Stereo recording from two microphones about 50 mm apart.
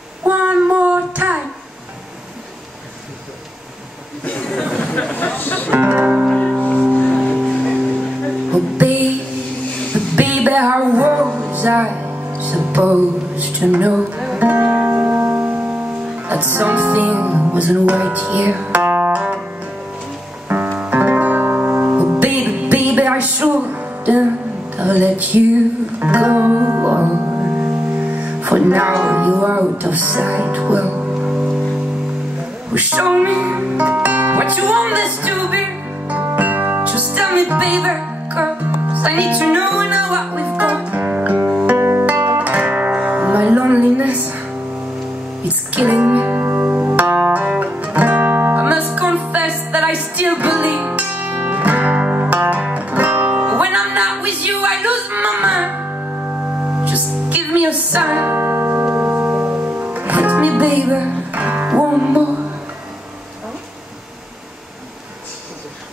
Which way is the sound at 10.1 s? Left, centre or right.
Right.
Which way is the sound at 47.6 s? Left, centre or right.
Right.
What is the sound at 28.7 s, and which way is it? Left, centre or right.
Speech, right.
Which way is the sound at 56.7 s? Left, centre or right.
Right.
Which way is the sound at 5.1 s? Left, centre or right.
Left.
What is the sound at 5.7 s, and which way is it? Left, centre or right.
Music, right.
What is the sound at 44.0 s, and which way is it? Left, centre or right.
Music, right.